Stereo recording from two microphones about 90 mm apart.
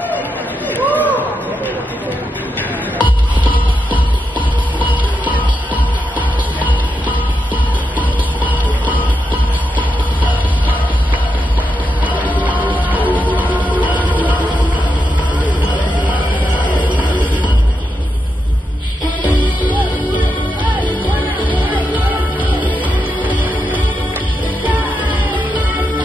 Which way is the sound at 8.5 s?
20° right (ahead or behind).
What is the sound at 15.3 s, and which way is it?
Vehicle, 15° right (ahead or behind).